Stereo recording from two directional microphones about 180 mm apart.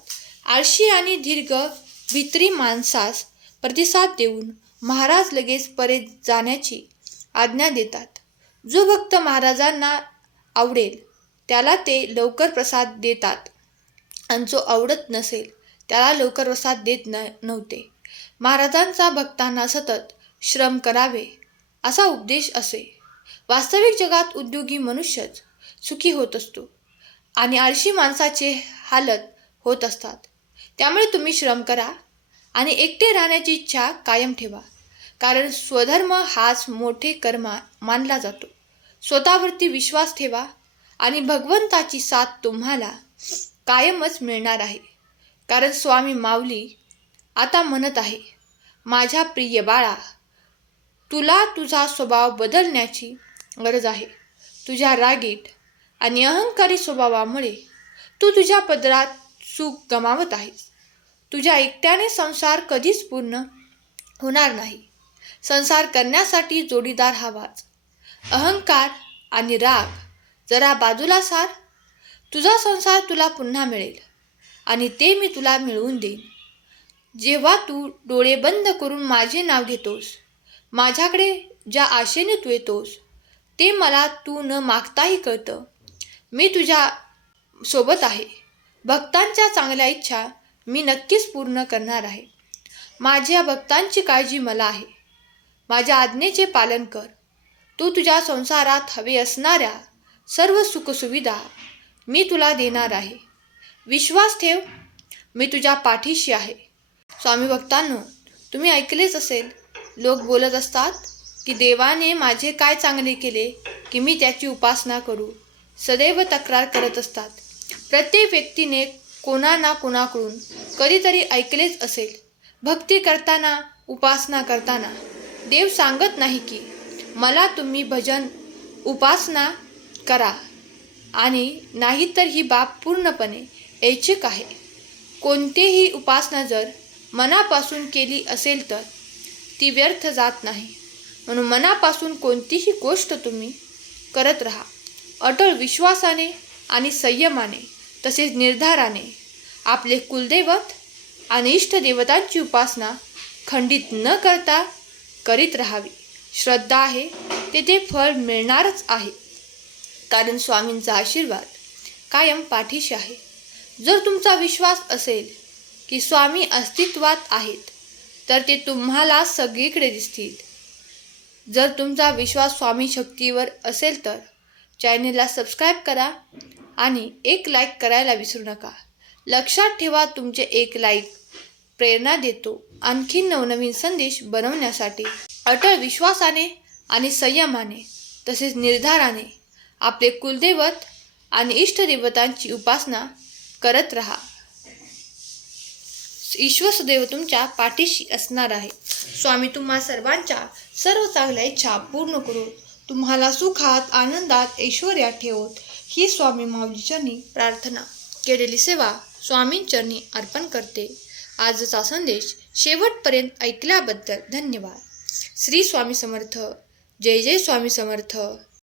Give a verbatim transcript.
आळशी आणि दीर्घ भित्री माणसास प्रतिसाद देऊन महाराज लगेच परे जाण्याची आज्ञा देतात. जो भक्त महाराजांना आवडेल त्याला ते लवकर प्रसाद देतात आणि जो आवडत नसेल त्याला लवकर प्रसाद देत न नव्हते. महाराजांचा भक्तांना सतत श्रम करावे असा उपदेश असे. वास्तविक जगात उद्योगी मनुष्यच सुखी होत असतो आणि आळशी माणसाचे हालत होत असतात. त्यामुळे तुम्ही श्रम करा आणि एकटे राहण्याची इच्छा कायम ठेवा, कारण स्वधर्म हाच मोठे कर्म मानला जातो. स्वतःवरती विश्वास ठेवा आणि भगवंताची साथ तुम्हाला कायमच मिळणार आहे. कारण स्वामी माऊली आता म्हणत आहे, माझ्या प्रिय बाळा, तुला तुझा स्वभाव बदलण्याची गरज आहे. तुझ्या रागीट आणि अहंकारी स्वभावामुळे तू तुझ्या पदरात सुख गमावत आहेस. तुझ्या एकट्याने संसार कधीच पूर्ण होणार नाही. संसार करण्यासाठी जोडीदार हवाच. अहंकार आणि राग जरा बाजूला सार. तुझा संसार तुला पुन्हा मिळेल आणि ते मी तुला मिळवून देईन. जेव्हा तू डोळे बंद करून माझे नाव घेतोस, माझ्याकडे ज्या आशेने तू येतोस ते मला तू न मागताही कळतं. मी तुझ्या सोबत आहे. भक्तांच्या चांगल्या इच्छा मी नक्कीच पूर्ण करणार आहे. माझ्या भक्तांची काळजी मला आहे. माझ्या आज्ञेचे पालन कर. तू तुझ्या संसारात हवे असणाऱ्या सर्व सुखसुविधा मी तुला देणार आहे. विश्वास ठेव, मी तुझ्या पाठीशी आहे. स्वामी भक्तांनो, तुम्ही ऐकलेच असेल, लोक बोलत असतात की देवाने माझे काय चांगले केले की मी त्याची उपासना करू. सदैव तक्रार करत असतात. प्रत्येक व्यक्तीने कोणा ना कोणाकडून कधीतरी ऐकलेच असेल, भक्ती करताना उपासना करताना देव सांगत नाही की मला तुम्ही भजन उपासना करा आणि नाहीतर ही बाब पूर्णपणे ऐच्छिक आहे. कोणतेही उपासना जर मनापासून केली असेल तर ती व्यर्थ जात नाही. म्हणून मनापासून कोणतीही गोष्ट तुम्ही करत राहा. अटळ विश्वासाने आणि संयमाने तसेच निर्धाराने आपले कुलदैवत आणि इष्टदेवतांची उपासना खंडित न करता करीत राहावी. श्रद्धा आहे तेथे फळ मिळणारच आहे, कारण स्वामींचा आशीर्वाद कायम पाठीशी आहे. जर तुमचा विश्वास असेल की स्वामी अस्तित्वात आहेत तर ते तुम्हाला सगळीकडे दिसतील. जर तुमचा विश्वास स्वामी शक्तीवर असेल तर चॅनेलला सबस्क्राईब करा आणि एक लाईक करायला विसरू नका. लक्षात ठेवा, तुमचे एक लाईक प्रेरणा देतो आणखी नवनवीन संदेश बनवण्यासाठी. अटळ विश्वासाने आणि संयमाने तसेच निर्धाराने आपले कुलदैवत आणि इष्टदेवतांची उपासना करत राहा. ईश्वर सदैव तुमच्या पाठीशी असणार आहे. स्वामी तुम्हा सर्वांच्या सर्व चांगल्या इच्छा पूर्ण करून तुम्हाला सुखात आनंदात ऐश्वर्यात ठेवत ही स्वामी माऊलीचरणी प्रार्थना. केलेली सेवा स्वामींचरणी अर्पण करते. आजचा संदेश शेवटपर्यंत ऐकल्याबद्दल धन्यवाद. श्री स्वामी समर्थ. जय जय स्वामी समर्थ.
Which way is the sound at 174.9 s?
20° right (ahead or behind).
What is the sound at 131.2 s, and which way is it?
A woman's voice, 20° right (ahead or behind).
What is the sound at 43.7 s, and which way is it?
A woman's voice, 20° right (ahead or behind).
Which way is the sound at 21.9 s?
20° right (ahead or behind).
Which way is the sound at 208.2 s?
60° right (ahead or behind).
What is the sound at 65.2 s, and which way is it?
Whispering, 25° right (ahead or behind).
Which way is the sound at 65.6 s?
25° right (ahead or behind).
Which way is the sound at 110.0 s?
20° right (ahead or behind).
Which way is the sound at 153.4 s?
20° right (ahead or behind).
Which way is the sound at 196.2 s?
25° right (ahead or behind).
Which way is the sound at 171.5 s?
20° right (ahead or behind).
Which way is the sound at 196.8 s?
25° right (ahead or behind).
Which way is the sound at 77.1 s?
25° right (ahead or behind).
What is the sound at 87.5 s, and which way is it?
A woman's voice, 20° right (ahead or behind).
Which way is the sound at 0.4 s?
30° right (ahead or behind).